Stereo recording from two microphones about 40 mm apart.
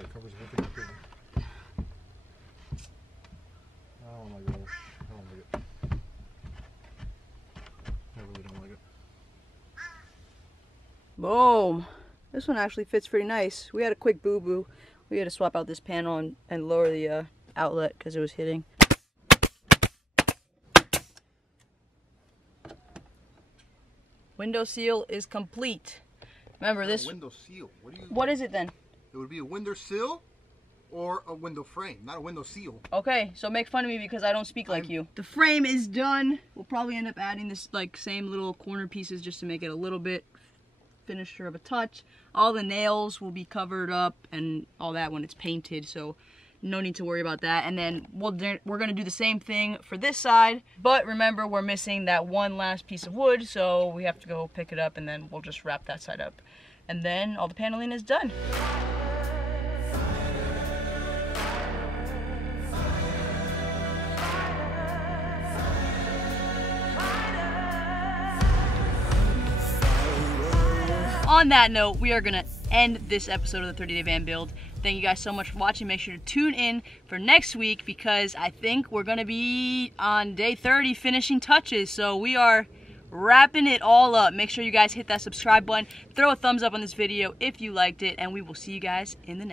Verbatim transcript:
It covers everything completely. Oh my gosh, I don't like it. I really don't like it. Boom! This one actually fits pretty nice. We had a quick boo-boo. We had to swap out this panel and, and lower the uh, outlet because it was hitting. Window seal is complete. Remember this? Window seal. What, do you what is it then? It would be a window sill or a window frame, not a window seal. Okay, so make fun of me because I don't speak like I'm... you. The frame is done. We'll probably end up adding this like same little corner pieces just to make it a little bit finisher of a touch. All the nails will be covered up and all that when it's painted, so no need to worry about that. And then we'll, we're going to do the same thing for this side, but remember we're missing that one last piece of wood, so we have to go pick it up and then we'll just wrap that side up. And then all the paneling is done. On that note, we are going to end this episode of the thirty day van build. Thank you guys so much for watching. Make sure to tune in for next week because I think we're going to be on day thirty finishing touches. So we are wrapping it all up. Make sure you guys hit that subscribe button. Throw a thumbs up on this video if you liked it. And we will see you guys in the next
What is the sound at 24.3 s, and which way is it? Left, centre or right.
Speech, right.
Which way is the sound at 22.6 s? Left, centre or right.
Centre.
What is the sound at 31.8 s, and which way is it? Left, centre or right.
Speech, centre.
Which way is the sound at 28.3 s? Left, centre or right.
Centre.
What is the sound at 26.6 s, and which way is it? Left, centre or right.
A man's voice, left.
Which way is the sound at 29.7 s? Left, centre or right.
Centre.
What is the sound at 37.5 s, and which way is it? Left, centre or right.
Speech, centre.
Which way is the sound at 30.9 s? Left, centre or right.
Centre.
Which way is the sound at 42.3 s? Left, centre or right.
Centre.